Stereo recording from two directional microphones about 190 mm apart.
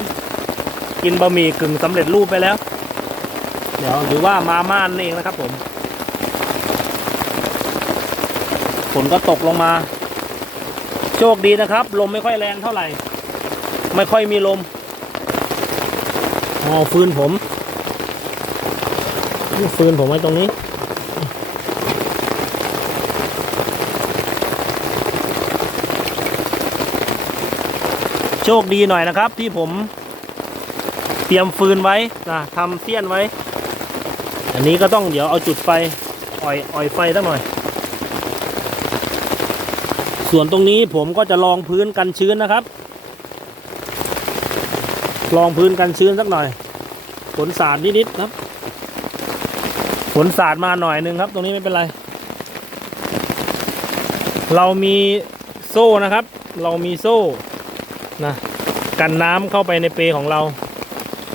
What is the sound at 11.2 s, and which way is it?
Speech, 10° right (ahead or behind).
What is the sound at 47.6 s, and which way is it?
Speech, 20° right (ahead or behind).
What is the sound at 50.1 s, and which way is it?
Speech, 10° right (ahead or behind).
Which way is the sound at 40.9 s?
20° right (ahead or behind).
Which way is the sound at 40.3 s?
30° right (ahead or behind).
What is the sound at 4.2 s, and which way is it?
Speech, centre (ahead or behind).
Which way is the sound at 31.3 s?
5° right (ahead or behind).